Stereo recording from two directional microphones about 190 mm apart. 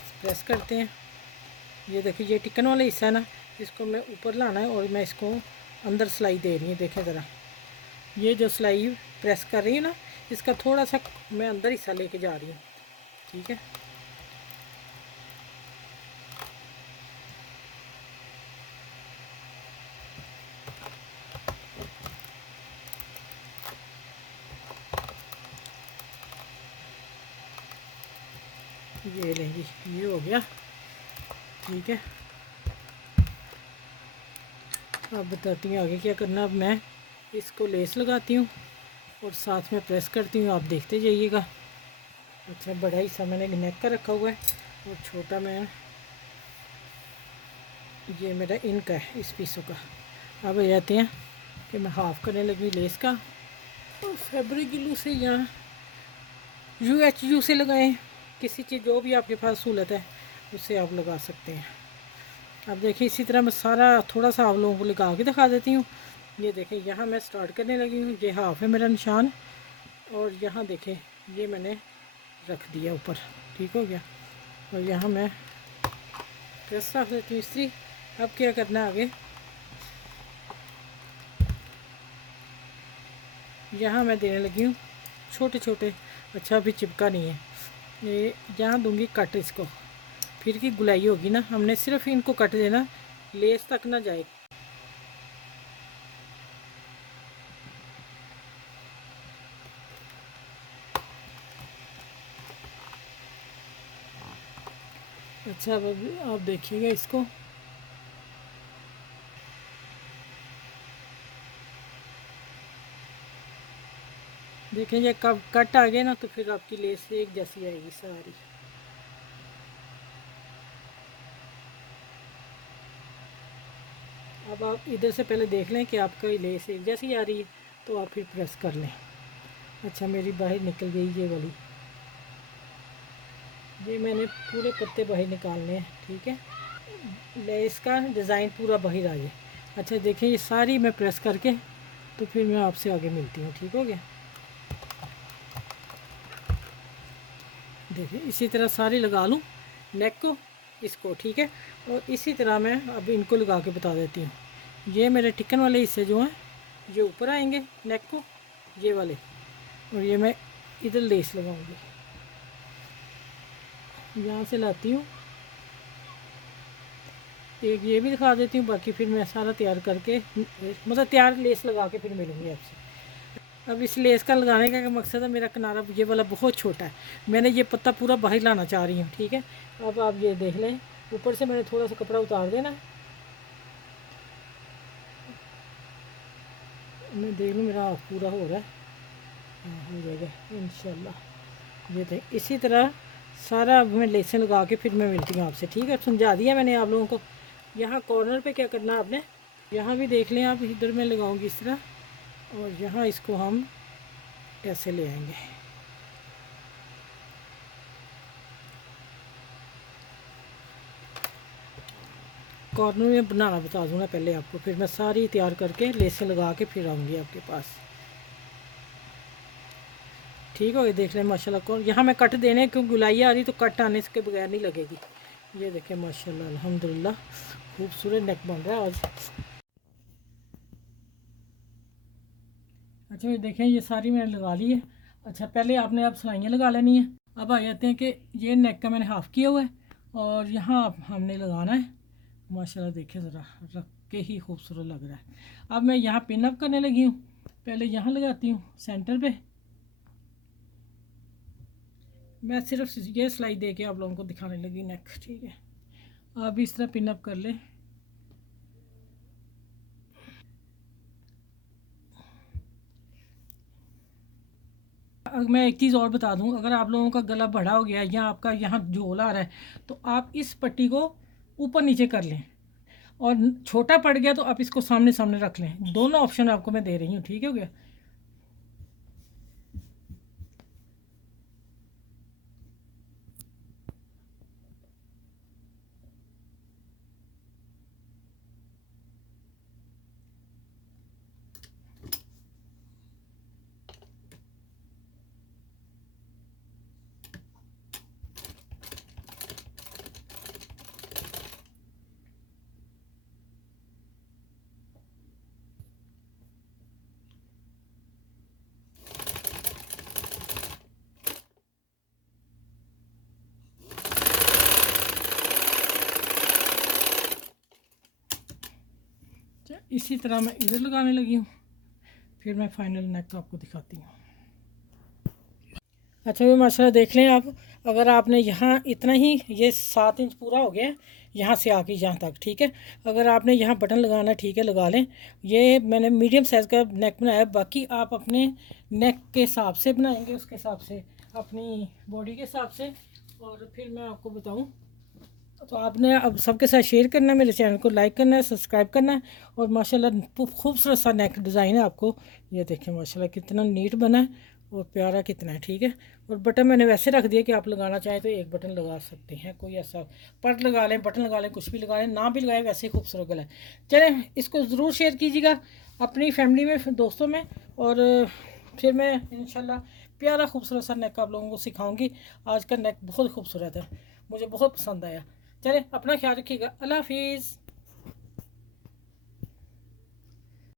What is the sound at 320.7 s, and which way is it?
Speech, 50° left (ahead or behind).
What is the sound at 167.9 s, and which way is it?
Speech, 55° left (ahead or behind).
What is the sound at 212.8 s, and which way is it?
Speech, 50° left (ahead or behind).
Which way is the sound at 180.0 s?
25° left (ahead or behind).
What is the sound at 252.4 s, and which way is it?
Speech, 60° left (ahead or behind).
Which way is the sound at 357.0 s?
50° left (ahead or behind).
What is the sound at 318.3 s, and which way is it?
Typewriter, 5° right (ahead or behind).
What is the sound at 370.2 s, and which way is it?
Speech, 50° left (ahead or behind).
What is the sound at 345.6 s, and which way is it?
Speech, 55° left (ahead or behind).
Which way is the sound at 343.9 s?
35° left (ahead or behind).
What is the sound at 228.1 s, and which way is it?
Speech, 45° left (ahead or behind).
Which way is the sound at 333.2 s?
45° left (ahead or behind).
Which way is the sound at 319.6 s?
50° left (ahead or behind).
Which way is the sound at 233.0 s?
45° left (ahead or behind).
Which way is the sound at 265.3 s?
60° left (ahead or behind).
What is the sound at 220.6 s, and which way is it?
Speech, 55° left (ahead or behind).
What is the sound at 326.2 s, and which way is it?
Speech, 45° left (ahead or behind).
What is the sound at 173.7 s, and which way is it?
Speech, 55° left (ahead or behind).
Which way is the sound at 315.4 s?
Centre (ahead or behind).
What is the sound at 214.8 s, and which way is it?
Speech, 50° left (ahead or behind).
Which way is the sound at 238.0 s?
60° left (ahead or behind).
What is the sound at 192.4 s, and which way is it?
Speech, 40° left (ahead or behind).